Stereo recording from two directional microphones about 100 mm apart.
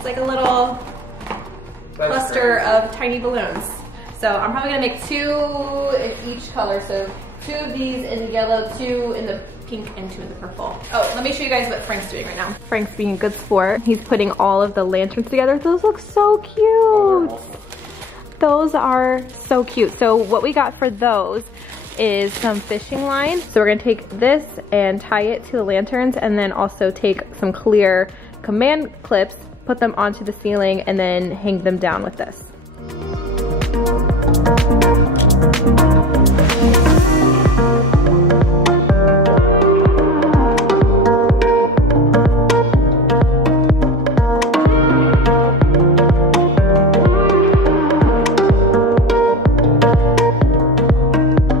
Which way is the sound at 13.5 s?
15° right (ahead or behind).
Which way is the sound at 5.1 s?
20° right (ahead or behind).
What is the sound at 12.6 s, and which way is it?
Speech, centre (ahead or behind).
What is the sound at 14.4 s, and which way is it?
Speech, 10° left (ahead or behind).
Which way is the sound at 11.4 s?
20° right (ahead or behind).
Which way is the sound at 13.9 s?
20° left (ahead or behind).